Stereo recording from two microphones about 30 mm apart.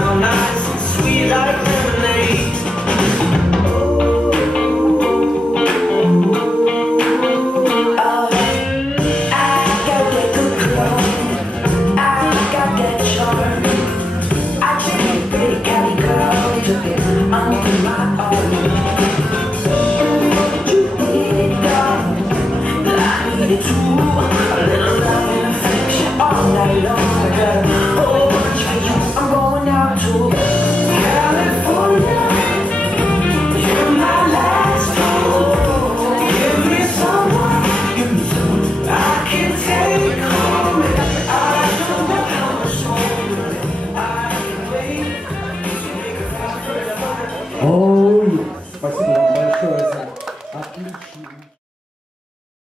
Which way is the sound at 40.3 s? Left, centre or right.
Left.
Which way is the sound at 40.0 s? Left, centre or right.
Left.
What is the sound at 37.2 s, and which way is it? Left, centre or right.
Music, left.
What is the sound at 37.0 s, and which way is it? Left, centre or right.
Music, left.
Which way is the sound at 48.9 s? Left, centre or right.
Centre.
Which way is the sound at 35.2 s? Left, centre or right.
Left.